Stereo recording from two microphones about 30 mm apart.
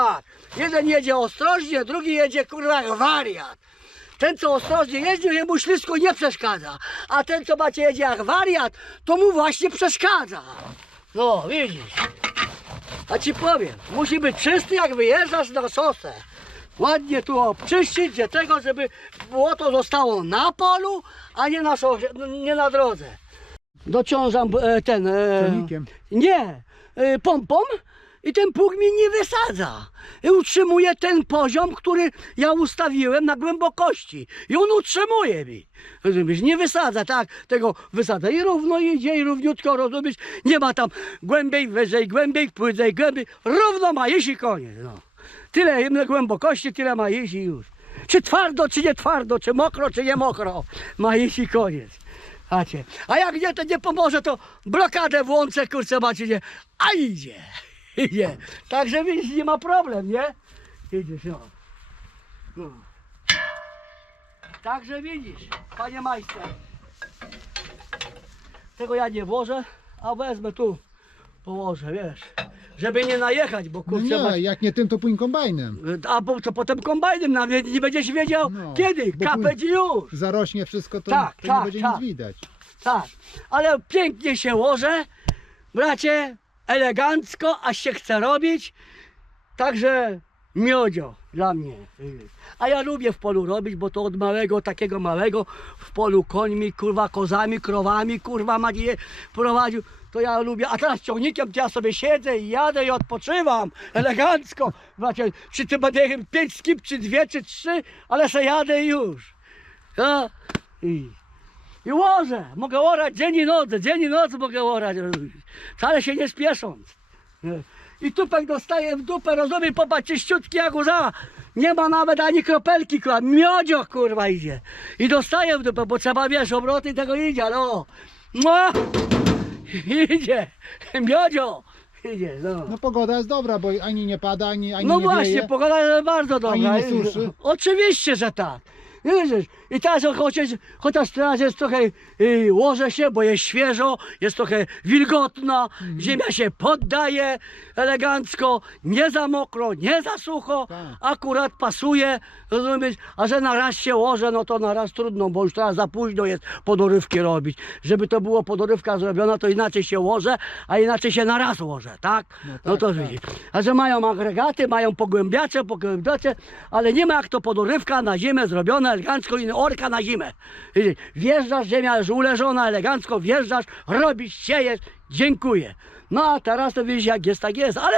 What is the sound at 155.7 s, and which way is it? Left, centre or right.
Speech, right.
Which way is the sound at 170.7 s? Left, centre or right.
Right.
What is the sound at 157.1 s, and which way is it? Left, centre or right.
Speech, right.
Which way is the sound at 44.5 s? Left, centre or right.
Right.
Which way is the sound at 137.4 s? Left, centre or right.
Right.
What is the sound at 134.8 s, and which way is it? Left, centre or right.
Speech, right.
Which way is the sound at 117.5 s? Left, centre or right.
Right.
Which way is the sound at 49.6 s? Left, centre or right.
Right.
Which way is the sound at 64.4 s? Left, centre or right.
Right.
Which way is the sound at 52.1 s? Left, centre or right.
Right.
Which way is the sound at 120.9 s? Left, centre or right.
Right.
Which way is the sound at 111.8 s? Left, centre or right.
Right.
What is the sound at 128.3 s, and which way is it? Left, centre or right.
Speech, right.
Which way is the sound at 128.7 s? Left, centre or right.
Centre.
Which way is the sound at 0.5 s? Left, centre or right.
Right.